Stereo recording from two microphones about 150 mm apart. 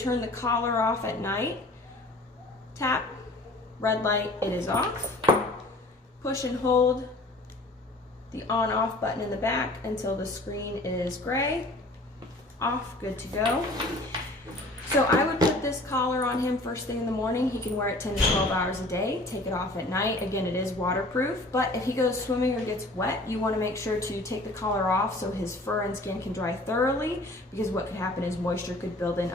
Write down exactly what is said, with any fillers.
turn the collar off at night. Tap, red light, it is off. Push and hold the on-off button in the back until the screen is gray. Off, good to go. So I would put this collar on him first thing in the morning. He can wear it ten to twelve hours a day. Take it off at night. Again, it is waterproof, but if he goes swimming or gets wet, you want to make sure to take the collar off so his fur and skin can dry thoroughly, because what could happen is moisture could build in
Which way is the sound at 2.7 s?
20° left (ahead or behind).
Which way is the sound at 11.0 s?
20° left (ahead or behind).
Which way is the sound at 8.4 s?
20° left (ahead or behind).